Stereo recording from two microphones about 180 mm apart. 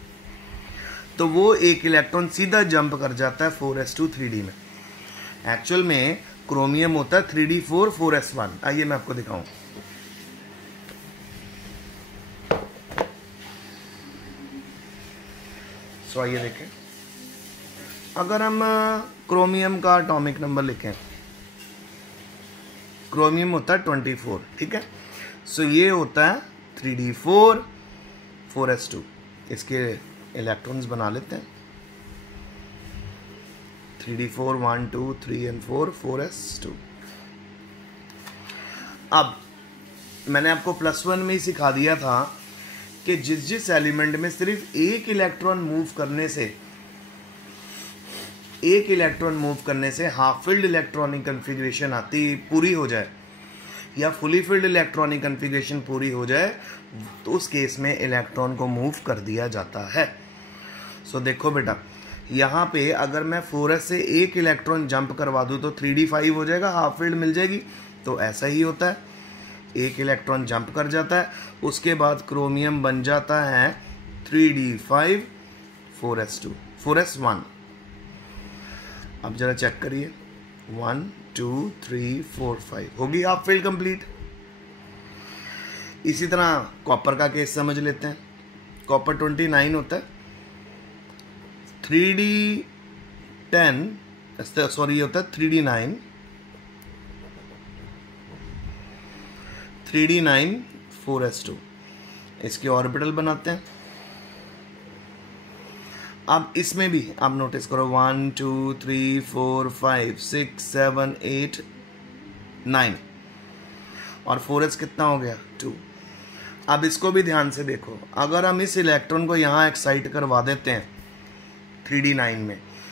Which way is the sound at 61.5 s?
25° left (ahead or behind).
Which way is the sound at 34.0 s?
25° left (ahead or behind).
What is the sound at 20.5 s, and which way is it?
Speech, 20° left (ahead or behind).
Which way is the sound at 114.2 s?
25° left (ahead or behind).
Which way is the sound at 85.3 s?
10° left (ahead or behind).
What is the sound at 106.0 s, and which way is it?
Speech, 25° left (ahead or behind).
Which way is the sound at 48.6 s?
25° left (ahead or behind).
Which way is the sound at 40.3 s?
20° left (ahead or behind).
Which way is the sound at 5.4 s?
20° left (ahead or behind).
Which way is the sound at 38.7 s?
15° left (ahead or behind).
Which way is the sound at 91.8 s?
25° left (ahead or behind).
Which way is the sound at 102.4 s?
30° left (ahead or behind).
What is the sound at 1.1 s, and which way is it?
Speech, 25° left (ahead or behind).